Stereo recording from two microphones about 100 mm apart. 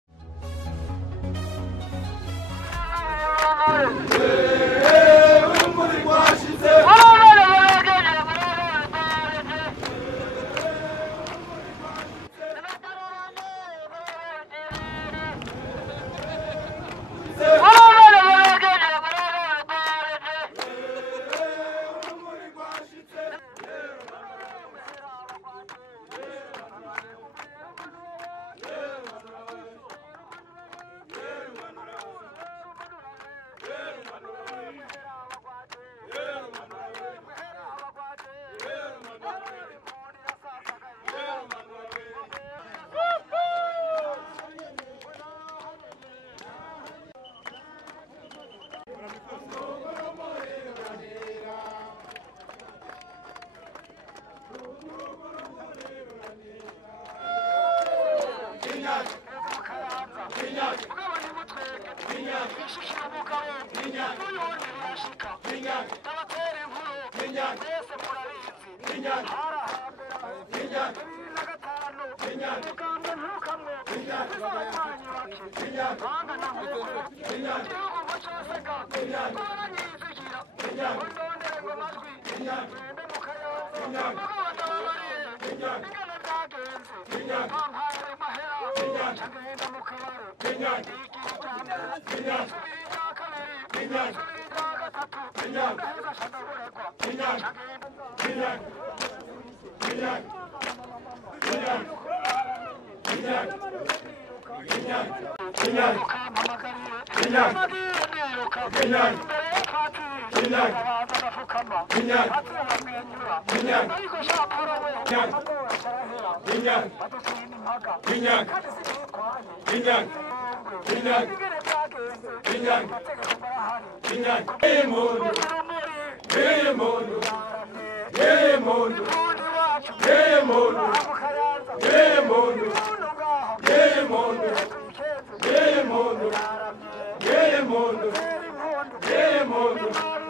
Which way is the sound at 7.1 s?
10° right (ahead or behind).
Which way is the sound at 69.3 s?
Centre (ahead or behind).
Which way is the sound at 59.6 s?
5° right (ahead or behind).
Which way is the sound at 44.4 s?
45° left (ahead or behind).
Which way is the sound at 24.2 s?
25° right (ahead or behind).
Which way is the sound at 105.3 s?
10° left (ahead or behind).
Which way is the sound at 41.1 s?
10° right (ahead or behind).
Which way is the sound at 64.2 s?
Centre (ahead or behind).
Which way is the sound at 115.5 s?
40° left (ahead or behind).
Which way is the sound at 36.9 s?
20° right (ahead or behind).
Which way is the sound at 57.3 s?
45° right (ahead or behind).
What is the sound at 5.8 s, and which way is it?
Battle cry, 30° left (ahead or behind).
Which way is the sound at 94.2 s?
20° right (ahead or behind).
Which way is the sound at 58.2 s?
30° right (ahead or behind).